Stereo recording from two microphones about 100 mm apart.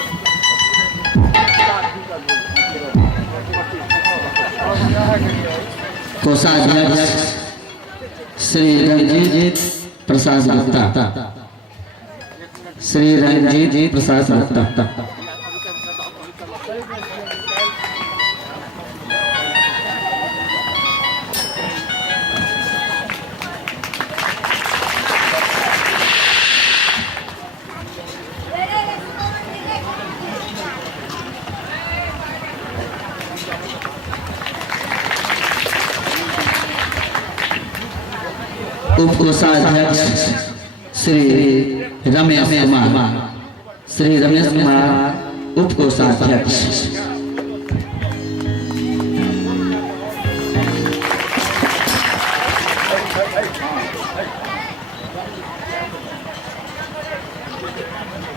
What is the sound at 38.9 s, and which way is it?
A man's voice, 55° left (ahead or behind).